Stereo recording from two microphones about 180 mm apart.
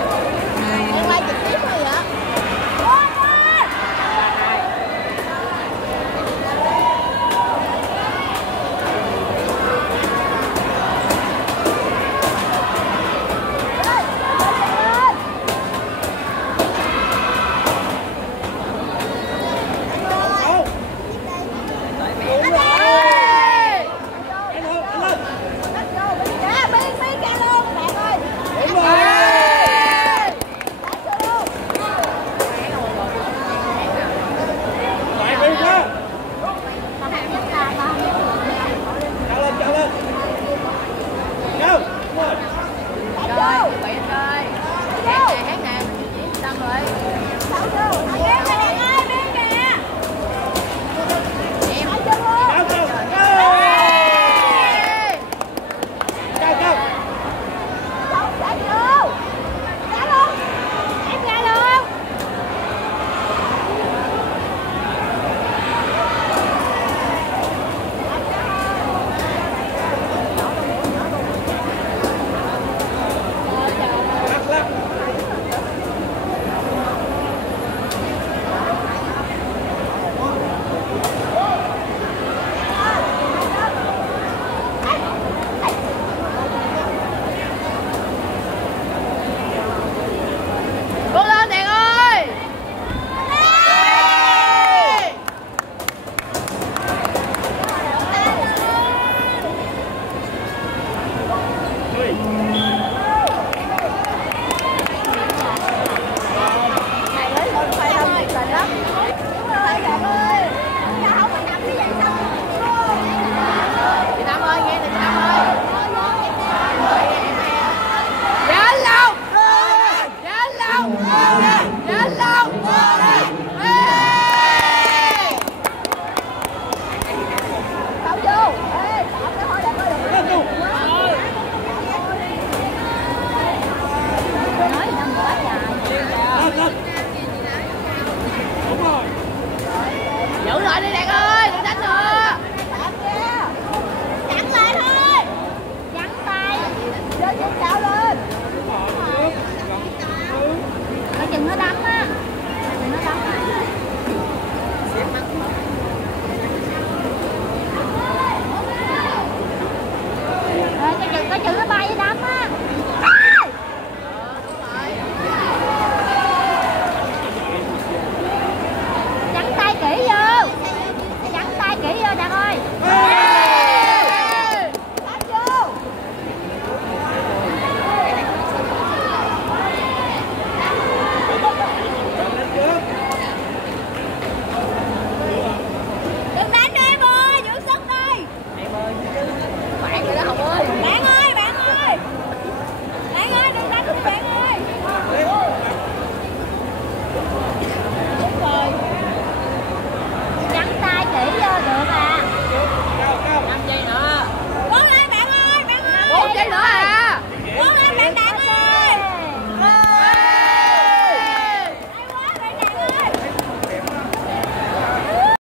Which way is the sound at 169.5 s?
5° left (ahead or behind).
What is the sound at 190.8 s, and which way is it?
Chatter, 35° right (ahead or behind).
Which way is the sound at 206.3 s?
Centre (ahead or behind).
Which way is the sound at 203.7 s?
20° left (ahead or behind).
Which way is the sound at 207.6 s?
35° right (ahead or behind).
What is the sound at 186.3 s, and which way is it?
Vehicle, 35° right (ahead or behind).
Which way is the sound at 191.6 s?
35° right (ahead or behind).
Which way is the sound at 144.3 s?
40° right (ahead or behind).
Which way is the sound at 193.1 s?
35° right (ahead or behind).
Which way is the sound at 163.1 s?
Centre (ahead or behind).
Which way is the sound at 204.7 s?
35° right (ahead or behind).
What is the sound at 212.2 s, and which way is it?
Run, 50° right (ahead or behind).